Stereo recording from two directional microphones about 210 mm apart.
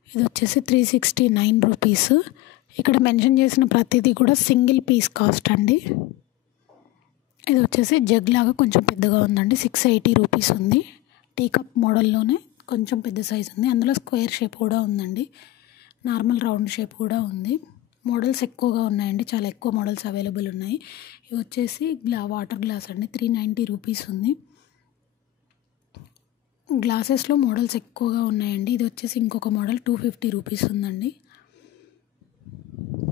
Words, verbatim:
ఇది వచ్చేసి three sixty nine rupees. ఇక్కడ మెన్షన్ చేసిన ప్రతిదీ కూడా సింగిల్ పీస్ కాస్ట్ అండి. ఇది వచ్చేసి జగ్ లాగా కొంచెం పెద్దగా ఉందండి, సిక్స్ ఎయిటీ రూపీస్ ఉంది. టీ కప్ మోడల్లోనే కొంచెం పెద్ద సైజ్ ఉంది. అందులో స్క్వేర్ షేప్ కూడా ఉందండి, నార్మల్ రౌండ్ షేప్ కూడా ఉంది. మోడల్స్ ఎక్కువగా ఉన్నాయండి, చాలా ఎక్కువ మోడల్స్ అవైలబుల్ ఉన్నాయి. ఇవి వచ్చేసి గ్లా వాటర్ గ్లాస్ అండి, త్రీ నైంటీ రూపీస్ ఉంది. గ్లాసెస్లో మోడల్స్ ఎక్కువగా ఉన్నాయండి. ఇది వచ్చేసి ఇంకొక మోడల్ టూ ఫిఫ్టీ రూపీస్ ఉందండి.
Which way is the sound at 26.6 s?
50° left (ahead or behind).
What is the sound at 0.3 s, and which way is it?
A woman's voice, 55° left (ahead or behind).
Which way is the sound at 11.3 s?
50° left (ahead or behind).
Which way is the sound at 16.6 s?
50° left (ahead or behind).